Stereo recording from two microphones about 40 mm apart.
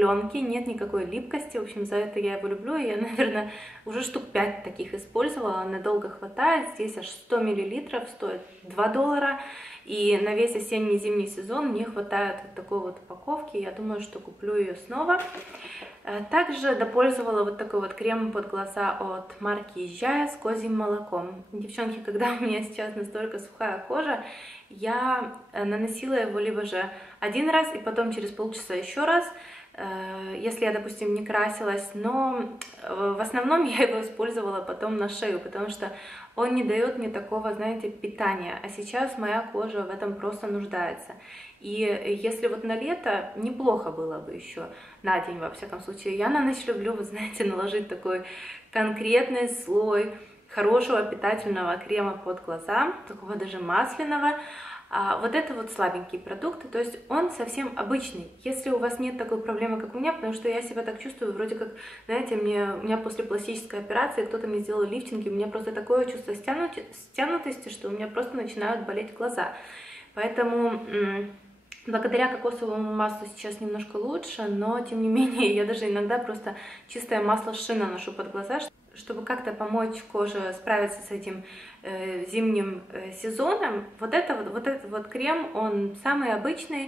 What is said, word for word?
пленки, нет никакой липкости. В общем, за это я его люблю. Я, наверное, уже штук пять таких использовала, надолго хватает. Здесь аж сто миллилитров, стоит два доллара. И на весь осенний-зимний сезон мне хватает вот такой вот упаковки. Я думаю, что куплю ее снова. Также допользовала вот такой вот крем под глаза от марки Жая с козьим молоком. Девчонки, когда у меня сейчас настолько сухая кожа, я наносила его либо же один раз и потом через полчаса еще раз, если я, допустим, не красилась, но в основном я его использовала потом на шею, потому что он не дает мне такого, знаете, питания, а сейчас моя кожа в этом просто нуждается. И если вот на лето, неплохо было бы еще на день, во всяком случае, я на ночь люблю, вы знаете, наложить такой конкретный слой хорошего питательного крема под глаза, такого даже масляного. А вот это вот слабенькие продукты, то есть он совсем обычный. Если у вас нет такой проблемы, как у меня, потому что я себя так чувствую, вроде как, знаете, мне, у меня после пластической операции кто-то мне сделал лифтинг, и у меня просто такое чувство стянут, стянутости, что у меня просто начинают болеть глаза. Поэтому благодаря кокосовому маслу сейчас немножко лучше, но тем не менее я даже иногда просто чистое масло ши наношу под глаза, чтобы как-то помочь коже справиться с этим э, зимним э, сезоном. Вот, это, вот, вот этот вот крем, он самый обычный,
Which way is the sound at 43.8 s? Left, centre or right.
Right.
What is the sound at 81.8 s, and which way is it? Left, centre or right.
Speech, centre.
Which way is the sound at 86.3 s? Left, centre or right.
Centre.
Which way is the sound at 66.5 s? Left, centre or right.
Centre.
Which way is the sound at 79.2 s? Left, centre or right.
Centre.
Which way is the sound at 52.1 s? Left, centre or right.
Right.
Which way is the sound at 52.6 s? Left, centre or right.
Centre.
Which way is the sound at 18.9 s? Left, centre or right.
Right.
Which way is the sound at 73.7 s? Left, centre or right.
Right.